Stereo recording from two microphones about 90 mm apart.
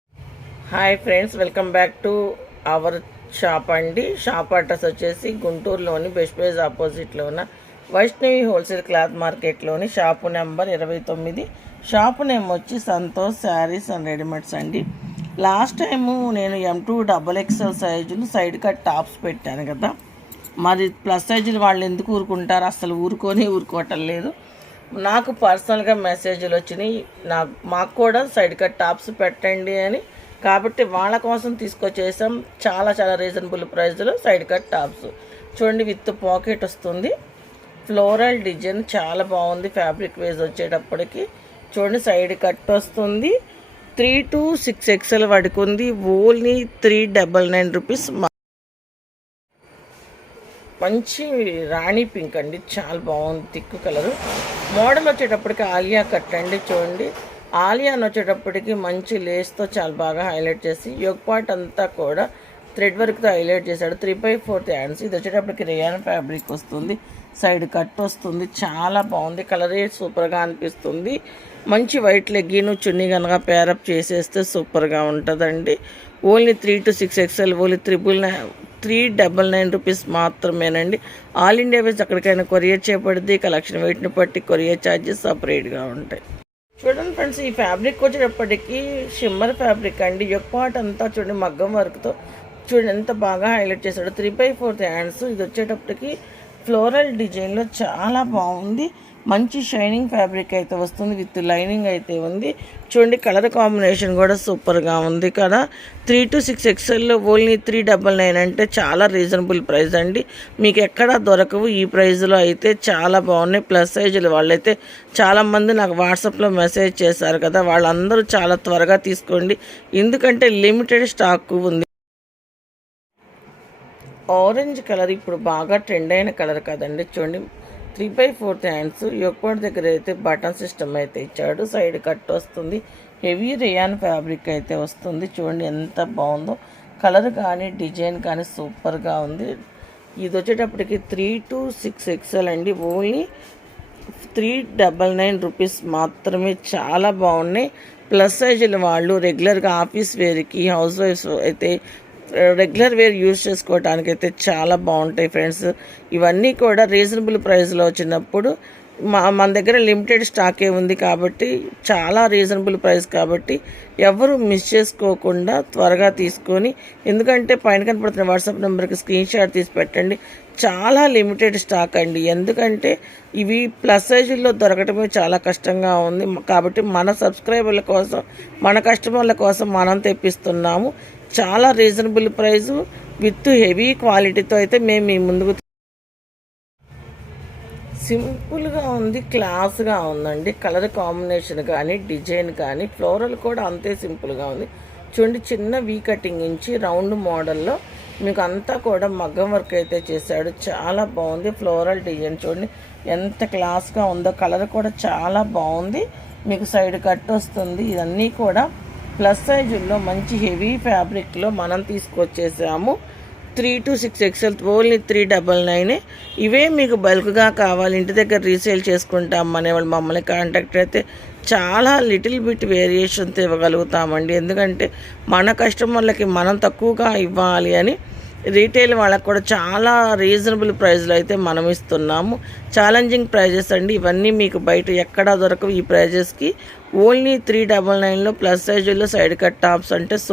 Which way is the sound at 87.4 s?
15° left (ahead or behind).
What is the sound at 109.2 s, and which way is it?
Speech, 5° left (ahead or behind).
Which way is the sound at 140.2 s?
15° left (ahead or behind).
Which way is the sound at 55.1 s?
15° left (ahead or behind).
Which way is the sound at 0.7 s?
20° left (ahead or behind).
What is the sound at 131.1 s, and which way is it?
Speech, 20° left (ahead or behind).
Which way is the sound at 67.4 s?
35° left (ahead or behind).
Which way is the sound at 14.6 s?
10° left (ahead or behind).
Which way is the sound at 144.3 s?
15° left (ahead or behind).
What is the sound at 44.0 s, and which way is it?
Speech, 15° left (ahead or behind).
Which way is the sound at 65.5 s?
25° left (ahead or behind).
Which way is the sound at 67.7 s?
25° left (ahead or behind).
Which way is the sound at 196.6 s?
25° left (ahead or behind).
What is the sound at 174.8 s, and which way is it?
A woman's voice, 20° left (ahead or behind).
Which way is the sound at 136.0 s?
10° left (ahead or behind).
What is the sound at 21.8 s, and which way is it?
A woman's voice, 10° left (ahead or behind).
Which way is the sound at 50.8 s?
25° left (ahead or behind).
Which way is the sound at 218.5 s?
5° left (ahead or behind).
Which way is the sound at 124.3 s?
20° left (ahead or behind).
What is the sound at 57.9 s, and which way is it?
A woman's voice, 25° left (ahead or behind).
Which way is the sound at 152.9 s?
20° left (ahead or behind).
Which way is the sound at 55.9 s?
10° left (ahead or behind).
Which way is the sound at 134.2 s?
30° left (ahead or behind).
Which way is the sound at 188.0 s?
25° left (ahead or behind).